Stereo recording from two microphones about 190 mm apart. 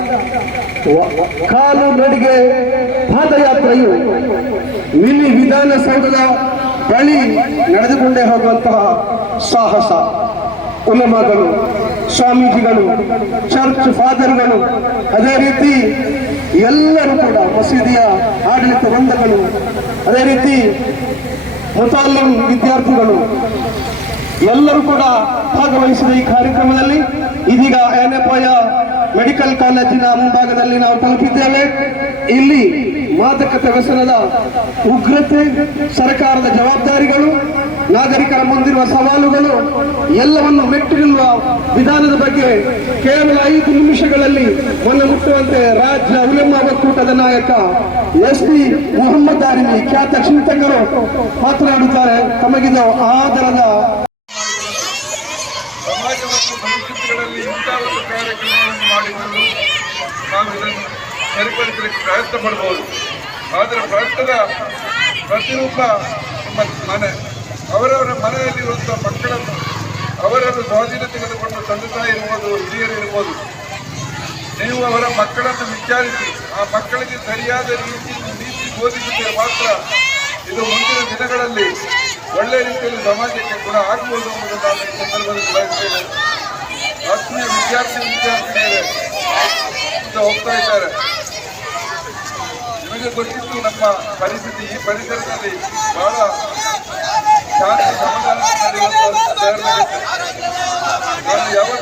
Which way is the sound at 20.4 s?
40° right (ahead or behind).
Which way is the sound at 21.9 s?
40° right (ahead or behind).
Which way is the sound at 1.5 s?
50° right (ahead or behind).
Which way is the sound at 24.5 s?
30° right (ahead or behind).